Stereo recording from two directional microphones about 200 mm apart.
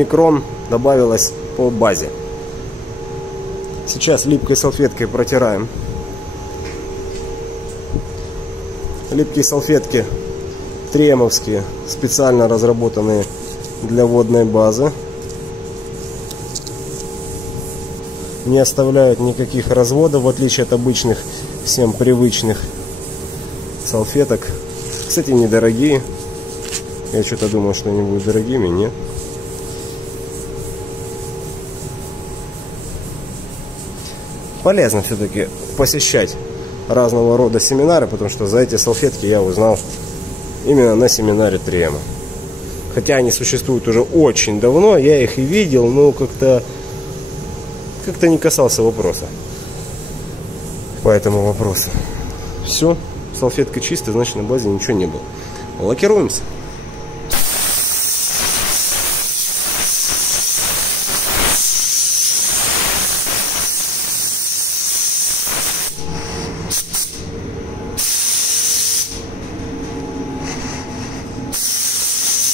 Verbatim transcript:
микрон добавилось по базе. Сейчас липкой салфеткой протираем. Липкие салфетки триэмовские, специально разработанные для водной базы. Не оставляют никаких разводов, в отличие от обычных, всем привычных салфеток. Кстати, недорогие. Я что-то думал, что они будут дорогими, нет. Полезно все-таки посещать разного рода семинары, потому что за эти салфетки я узнал именно на семинаре триэма. Хотя они существуют уже очень давно, я их и видел, но как-то как-то не касался вопроса по этому вопросу. Все, салфетка чистая, значит на базе ничего не было. Лакируемся.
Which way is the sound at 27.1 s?
15° left (ahead or behind).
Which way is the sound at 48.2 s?
Centre (ahead or behind).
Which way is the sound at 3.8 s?
25° left (ahead or behind).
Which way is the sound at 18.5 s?
20° left (ahead or behind).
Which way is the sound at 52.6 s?
30° left (ahead or behind).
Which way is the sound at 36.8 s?
20° left (ahead or behind).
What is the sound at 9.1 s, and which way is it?
Speech, 15° left (ahead or behind).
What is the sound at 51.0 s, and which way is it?
Speech, 15° left (ahead or behind).